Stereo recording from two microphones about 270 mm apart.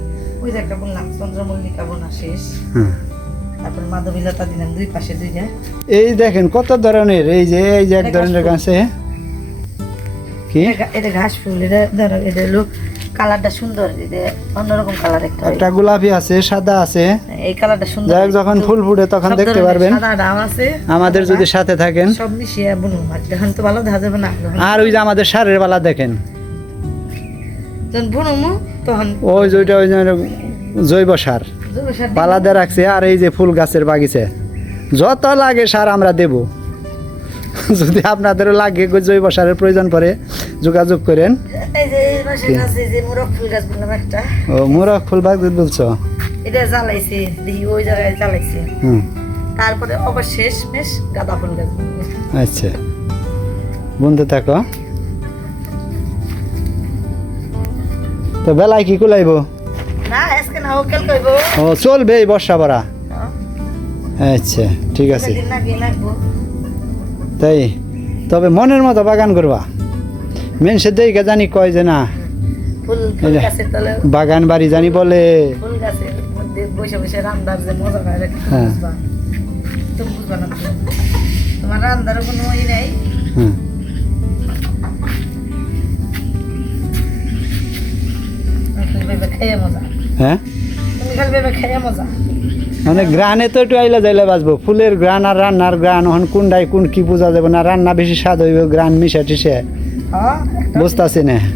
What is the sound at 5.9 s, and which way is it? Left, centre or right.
Speech, centre.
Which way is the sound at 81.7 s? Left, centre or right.
Centre.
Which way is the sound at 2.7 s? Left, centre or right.
Centre.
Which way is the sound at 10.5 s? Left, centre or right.
Centre.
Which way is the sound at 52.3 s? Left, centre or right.
Centre.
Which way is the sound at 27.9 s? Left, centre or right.
Left.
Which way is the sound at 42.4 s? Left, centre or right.
Centre.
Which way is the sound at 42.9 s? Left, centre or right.
Centre.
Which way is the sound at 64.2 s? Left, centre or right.
Centre.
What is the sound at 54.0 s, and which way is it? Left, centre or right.
Speech, centre.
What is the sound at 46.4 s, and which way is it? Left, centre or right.
Speech, centre.